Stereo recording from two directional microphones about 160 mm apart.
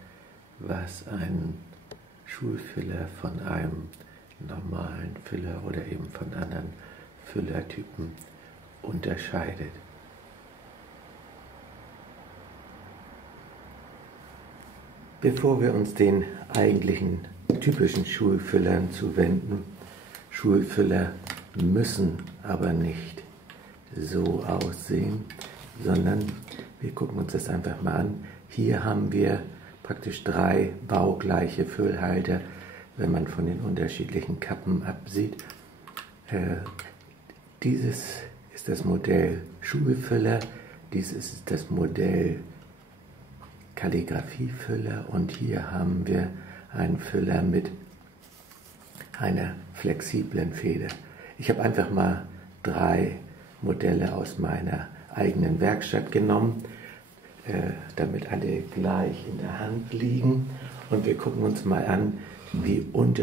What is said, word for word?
was ein Schulfiller von einem normalen Füller oder eben von anderen Füllertypen unterscheidet. Bevor wir uns den eigentlichen typischen Schulfüllern zuwenden, Schulfüller müssen aber nicht so aussehen, sondern wir gucken uns das einfach mal an. Hier haben wir praktisch drei baugleiche Füllhalter, wenn man von den unterschiedlichen Kappen absieht. Äh, dieses ist das Modell Schulfüller, dieses ist das Modell Kalligrafiefüller und hier haben wir einen Füller mit einer flexiblen Feder. Ich habe einfach mal drei Modelle aus meiner eigenen Werkstatt genommen, äh, damit alle gleich in der Hand liegen und wir gucken uns mal an, wie unterschiedlich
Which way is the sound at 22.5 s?
10° right (ahead or behind).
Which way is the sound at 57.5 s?
10° right (ahead or behind).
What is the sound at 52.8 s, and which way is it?
Speech, 10° right (ahead or behind).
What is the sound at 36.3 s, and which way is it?
Speech, 10° right (ahead or behind).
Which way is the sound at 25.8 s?
15° right (ahead or behind).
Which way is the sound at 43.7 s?
10° right (ahead or behind).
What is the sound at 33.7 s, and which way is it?
Speech, 10° right (ahead or behind).